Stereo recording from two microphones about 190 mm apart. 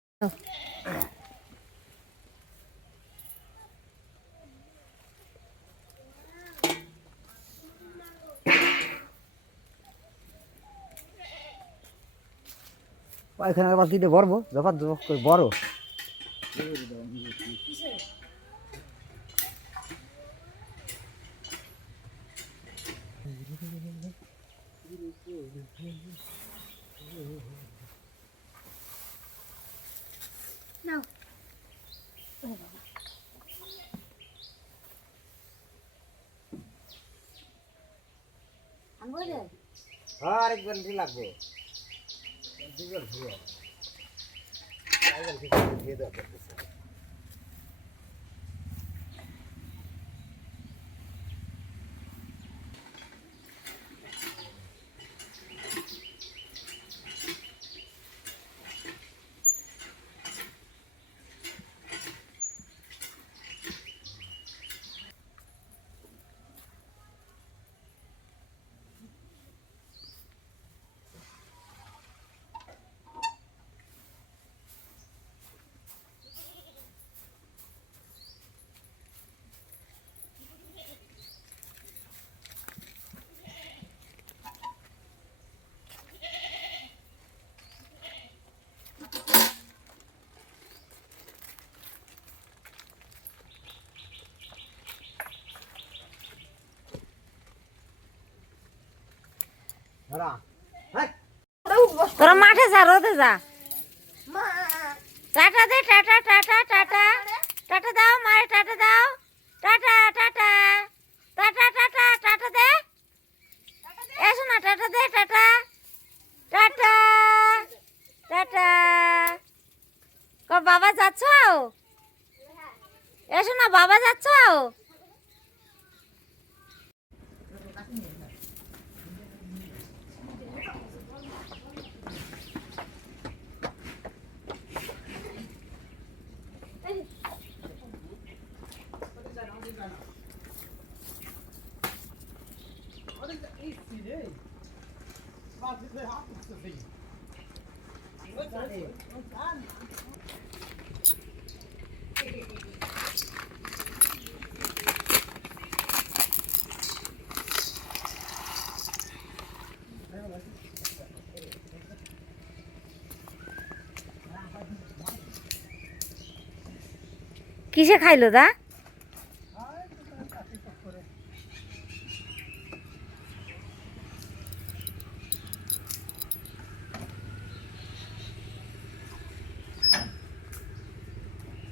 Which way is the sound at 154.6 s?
10° right (ahead or behind).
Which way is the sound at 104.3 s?
Centre (ahead or behind).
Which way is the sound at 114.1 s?
Centre (ahead or behind).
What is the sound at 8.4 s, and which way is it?
Music, 45° left (ahead or behind).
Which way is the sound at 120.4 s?
Centre (ahead or behind).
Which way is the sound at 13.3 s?
20° right (ahead or behind).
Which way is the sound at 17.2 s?
65° left (ahead or behind).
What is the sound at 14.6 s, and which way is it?
Speech, 5° right (ahead or behind).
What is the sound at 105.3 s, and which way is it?
Speech, centre (ahead or behind).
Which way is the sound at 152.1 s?
10° left (ahead or behind).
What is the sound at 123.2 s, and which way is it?
A woman's voice, centre (ahead or behind).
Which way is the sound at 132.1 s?
20° right (ahead or behind).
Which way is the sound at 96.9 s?
30° left (ahead or behind).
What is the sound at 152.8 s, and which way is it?
Coin, 5° right (ahead or behind).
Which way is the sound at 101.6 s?
Centre (ahead or behind).